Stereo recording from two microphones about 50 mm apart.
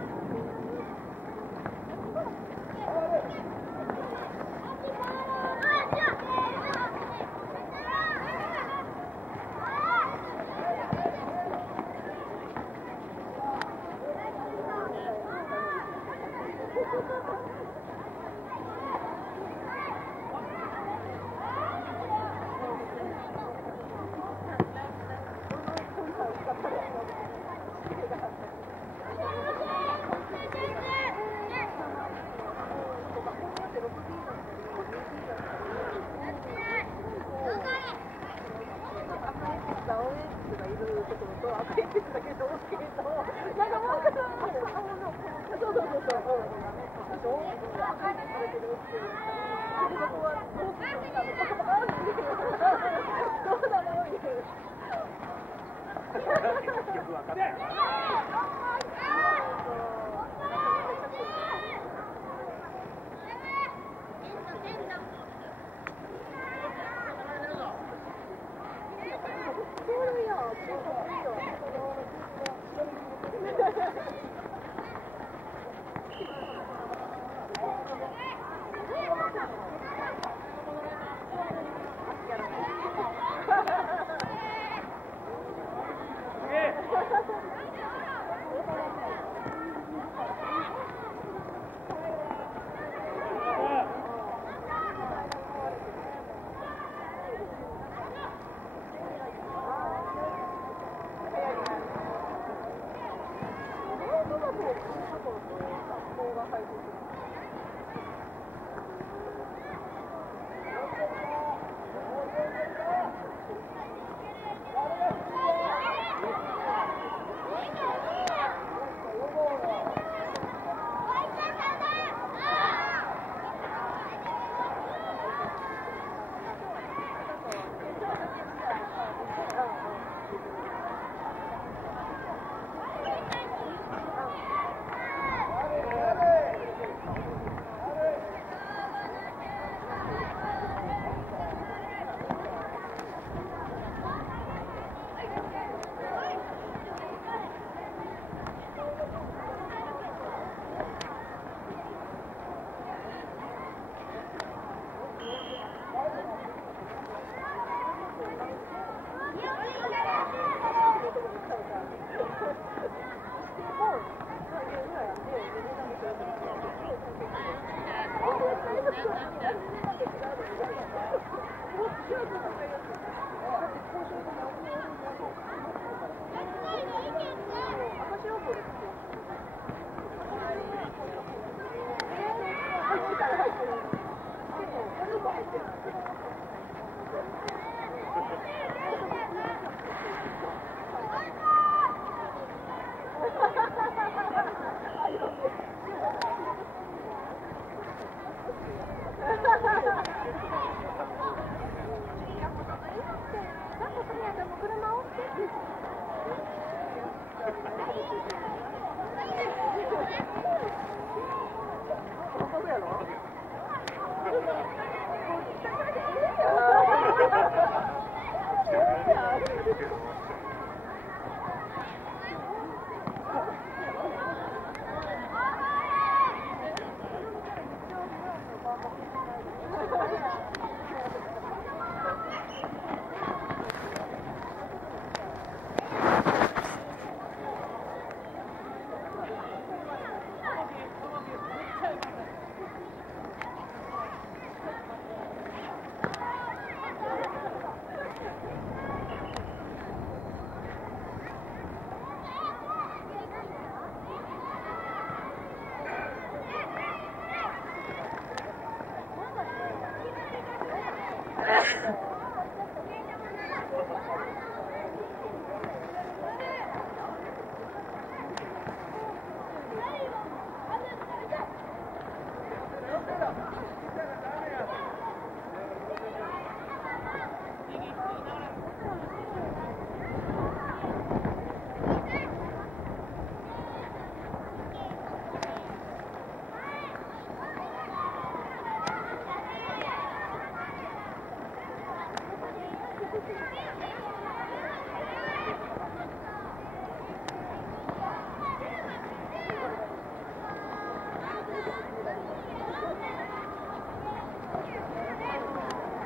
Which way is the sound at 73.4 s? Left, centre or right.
Right.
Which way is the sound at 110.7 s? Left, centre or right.
Right.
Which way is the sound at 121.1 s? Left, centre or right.
Right.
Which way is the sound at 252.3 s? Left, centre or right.
Right.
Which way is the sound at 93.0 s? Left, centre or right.
Right.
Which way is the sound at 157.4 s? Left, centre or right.
Right.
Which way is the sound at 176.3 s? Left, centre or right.
Right.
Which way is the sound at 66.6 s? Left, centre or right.
Right.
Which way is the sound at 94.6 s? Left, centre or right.
Right.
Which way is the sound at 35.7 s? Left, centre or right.
Right.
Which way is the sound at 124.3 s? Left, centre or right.
Right.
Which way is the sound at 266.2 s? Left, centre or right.
Right.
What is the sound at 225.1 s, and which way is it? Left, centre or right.
Run, right.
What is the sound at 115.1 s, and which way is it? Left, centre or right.
Run, right.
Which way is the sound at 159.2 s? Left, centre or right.
Right.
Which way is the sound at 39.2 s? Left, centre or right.
Right.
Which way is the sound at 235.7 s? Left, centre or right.
Right.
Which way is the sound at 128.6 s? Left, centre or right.
Right.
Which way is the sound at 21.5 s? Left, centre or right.
Right.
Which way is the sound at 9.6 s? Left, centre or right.
Right.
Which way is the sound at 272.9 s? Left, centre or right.
Right.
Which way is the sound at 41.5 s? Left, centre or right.
Right.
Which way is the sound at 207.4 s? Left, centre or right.
Right.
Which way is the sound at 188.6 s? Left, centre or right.
Right.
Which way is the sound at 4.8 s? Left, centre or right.
Right.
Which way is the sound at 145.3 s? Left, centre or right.
Right.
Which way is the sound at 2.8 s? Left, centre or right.
Right.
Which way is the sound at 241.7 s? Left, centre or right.
Right.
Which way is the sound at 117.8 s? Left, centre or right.
Right.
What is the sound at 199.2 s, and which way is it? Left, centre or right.
Chatter, right.